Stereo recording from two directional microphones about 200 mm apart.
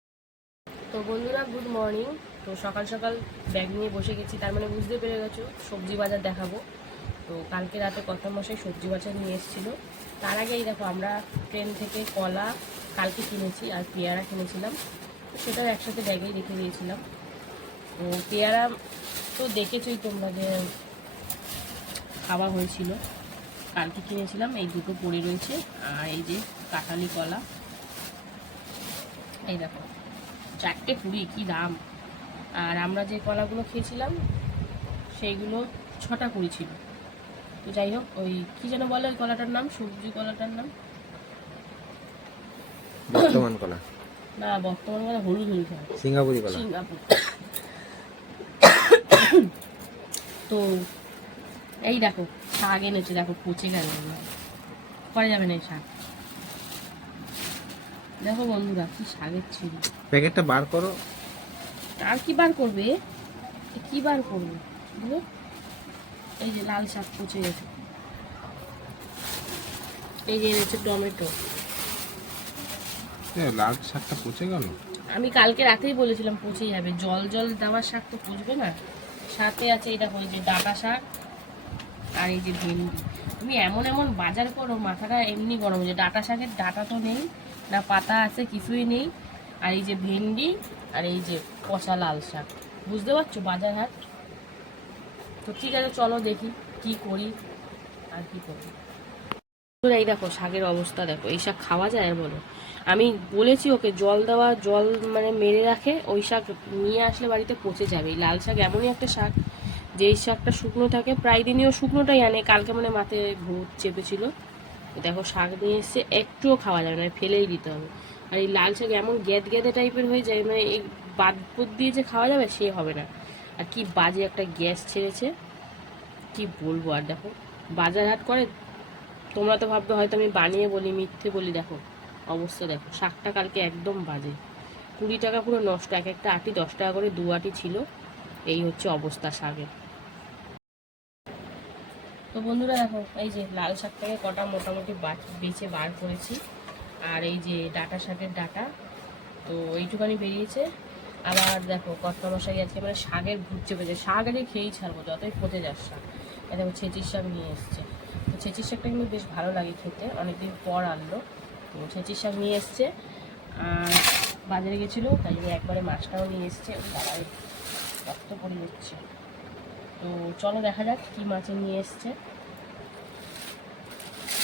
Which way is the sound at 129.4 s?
15° right (ahead or behind).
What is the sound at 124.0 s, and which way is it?
Speech, 15° right (ahead or behind).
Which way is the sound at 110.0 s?
15° right (ahead or behind).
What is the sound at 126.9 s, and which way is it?
Speech, 15° right (ahead or behind).